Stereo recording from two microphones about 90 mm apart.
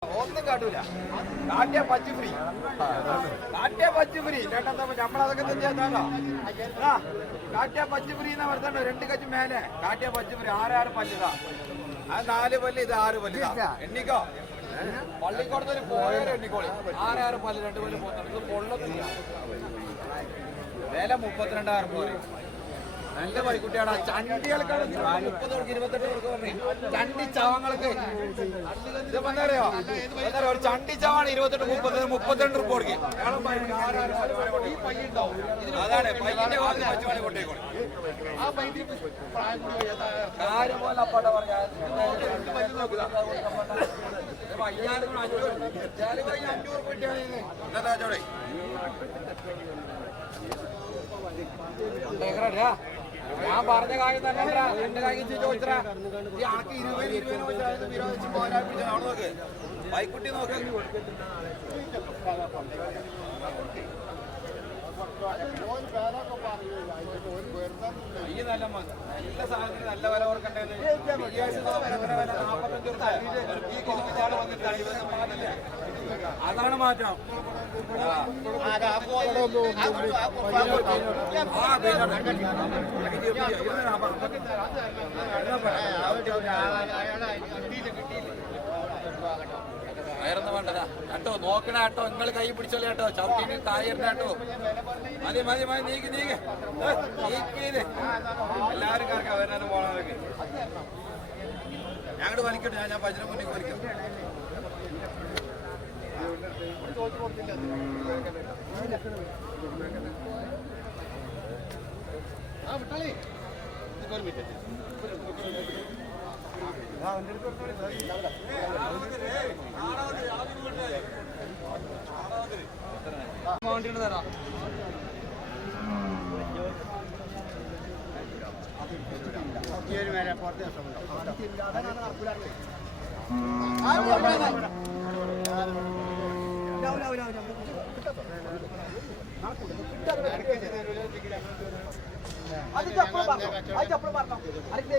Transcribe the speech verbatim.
ഒന്നും കാട്ടൂല, കാട്ടിയ പച്ചു ഫ്രീ, കാട്ടിയ പച്ചു ഫ്രീ. ചേട്ടാ നമ്മളതൊക്കെ തന്നെയാണോ? കാട്ടിയ പച്ചു ഫ്രീ എന്നാ പറഞ്ഞോ. രണ്ട് കച്ചു മേലെ കാട്ടിയ പച്ചു ഫ്രീ. ആറാറ് പല്ലുതാ, അത് നാല് പല്ല്, ഇത് ആറ് പല്ലുതാ. എണ്ണിക്കോ, പള്ളിക്കോടത്തിൽ പോയാലും എണ്ണിക്കോളി. ആറാറ് പല്ല്, രണ്ട് പല്ല് പോകുന്നുണ്ട്. ഇത് പൊള്ളത്തില്ല. വില മുപ്പത്തിരണ്ടായിരം രൂപ. നല്ല പൈക്കുട്ടിയാണ്. ചണ്ടികൾക്കാണ് മുപ്പത് ഇരുപത്തെട്ട് കൊടുക്കുക. ചണ്ടി ചാവങ്ങൾക്ക് ഇത് വന്നറിയോ? ഒരു ചണ്ടി ചാവാണ് ഇരുപത്തെട്ട് മുപ്പത് മുപ്പത്തിരണ്ട് രൂപ കൊടുക്കും. അതാണ് പയ്യന്റെ ഭാഗത്ത് പച്ചുവാണി കൊണ്ടേക്കോളി. കാര്യം പോലെ അപ്പാട്ട പറയാ അയ്യായിരം അഞ്ഞൂറ് അഞ്ഞൂറ് പെട്ടിയാണ് എന്താ ചോടെ ഞാൻ പറഞ്ഞ കാര്യം തന്നെ. എന്റെ കാര്യം ചോദിച്ചാ ഈ ആൾക്ക് ഇരുപത് ഇരുപത് വിരോധിച്ച് പോരാ. അവിടെ നോക്ക്, ബൈക്കുട്ടി നോക്ക്. ഈ നല്ല നല്ല സാധനത്തിന് നല്ല വില കൊടുക്കണ്ടേന്ന് നാപ്പത്തഞ്ച് അതാണ് മാറ്റം. വേറൊന്നും വേണ്ടതാ കേട്ടോ. നോക്കണ കേട്ടോ, നിങ്ങൾ കൈ പിടിച്ചോളൂ കേട്ടോ. ചവിട്ടിന് തായറിന് കേട്ടോ. മതി മതി മതി നീക്കി നീക്കി നീക്കിയത് എല്ലാവരും കറക്കാം. വരാനും പോണവർക്ക് ഞങ്ങോട്ട് വലിക്കട്ടെ. ഞാൻ ഞാൻ ഭജന മുന്നിൽ വലിക്കും. തരാം പുറത്തെ അത് ചപ്പളം പറഞ്ഞോ, അത് ചപ്പളം പറഞ്ഞോ.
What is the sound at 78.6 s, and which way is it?
Speech, centre (ahead or behind).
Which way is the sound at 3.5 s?
25° left (ahead or behind).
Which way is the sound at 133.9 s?
45° left (ahead or behind).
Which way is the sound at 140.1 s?
Centre (ahead or behind).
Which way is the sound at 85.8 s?
5° right (ahead or behind).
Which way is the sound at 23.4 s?
5° right (ahead or behind).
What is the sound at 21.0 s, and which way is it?
Speech, centre (ahead or behind).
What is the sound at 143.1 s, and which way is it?
Speech, 5° left (ahead or behind).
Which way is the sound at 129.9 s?
5° left (ahead or behind).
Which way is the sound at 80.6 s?
25° right (ahead or behind).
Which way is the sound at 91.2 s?
20° right (ahead or behind).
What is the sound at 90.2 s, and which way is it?
A man's voice, 10° right (ahead or behind).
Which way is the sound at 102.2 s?
15° right (ahead or behind).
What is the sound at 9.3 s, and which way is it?
Speech, 20° left (ahead or behind).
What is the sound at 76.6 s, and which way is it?
A man's voice, 25° right (ahead or behind).